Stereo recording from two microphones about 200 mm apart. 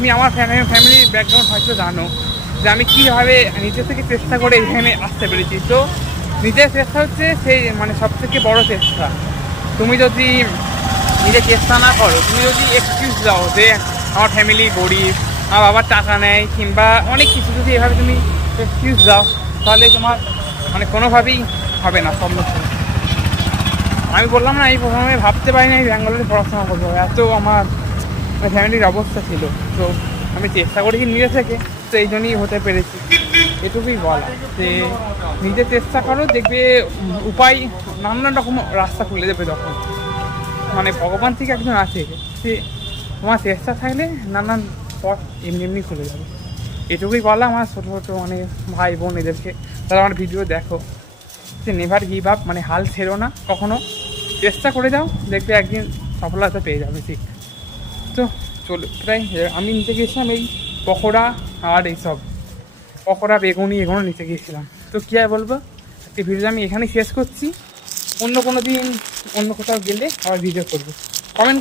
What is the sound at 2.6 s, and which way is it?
Speech, 10° left (ahead or behind).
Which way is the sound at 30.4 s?
15° left (ahead or behind).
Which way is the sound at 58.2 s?
10° left (ahead or behind).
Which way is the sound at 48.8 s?
15° left (ahead or behind).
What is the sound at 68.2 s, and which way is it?
Speech, 20° left (ahead or behind).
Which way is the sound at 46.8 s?
15° left (ahead or behind).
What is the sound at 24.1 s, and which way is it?
Speech, 15° left (ahead or behind).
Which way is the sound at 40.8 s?
15° left (ahead or behind).